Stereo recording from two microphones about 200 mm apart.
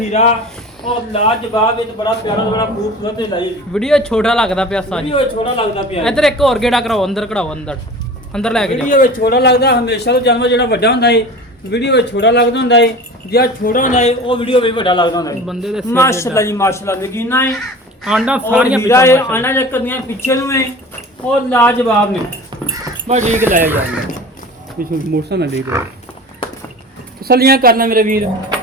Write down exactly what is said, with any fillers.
हीरा और लाजवाब ਇਹ ਬੜਾ ਪਿਆਰਾ ਬੜਾ ਖੂਬਸੂਰਤ ਹੈ ਲਾਈ ਵੀਡੀਓ ਛੋਟਾ ਲੱਗਦਾ ਪਿਆ ਸਾਰੀ ਵੀਡੀਓ ਛੋਟਾ ਲੱਗਦਾ ਪਿਆ ਇੱਧਰ ਇੱਕ ਹੋਰ ਗੇੜਾ ਕਰਾਓ ਅੰਦਰ ਕਢਾਓ ਅੰਦਰ ਅੰਦਰ ਲੈ ਕੇ ਜਾਓ ਵੀਡੀਓ ਵਿੱਚ ਛੋਟਾ ਲੱਗਦਾ ਹਮੇਸ਼ਾ ਤੋਂ ਜਾਨਵਰ ਜਿਹੜਾ ਵੱਡਾ ਹੁੰਦਾ ਹੈ ਵੀਡੀਓ ਵਿੱਚ ਛੋਟਾ ਲੱਗਦਾ ਹੁੰਦਾ ਹੈ ਜਿਹੜਾ ਛੋਟਾ ਹੁੰਦਾ ਹੈ ਉਹ ਵੀਡੀਓ ਵਿੱਚ ਵੱਡਾ ਲੱਗਦਾ ਹੁੰਦਾ ਹੈ ਬੰਦੇ ਦੇ ਮਾਸ਼ਾਅੱਲਾ ਜੀ ਮਾਸ਼ਾਅੱਲਾ ਨਗੀਨਾ ਹੈ ਆਂਡਾ ਸਾਰੀਆਂ ਪਿੱਛੇ ਆਂਡਾ ਜੇ ਕਰਦੀਆਂ ਪਿੱਛੇ ਨੂੰ ਹੈ और लाजवाब ने बस ठीक लाया जाएगा मोटरसाइकिल ले दो तसल्लियां करना मेरे वीर।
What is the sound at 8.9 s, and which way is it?
A man's voice, 45° left (ahead or behind).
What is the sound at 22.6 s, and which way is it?
Dog, 35° right (ahead or behind).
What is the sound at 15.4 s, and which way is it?
A man's voice, centre (ahead or behind).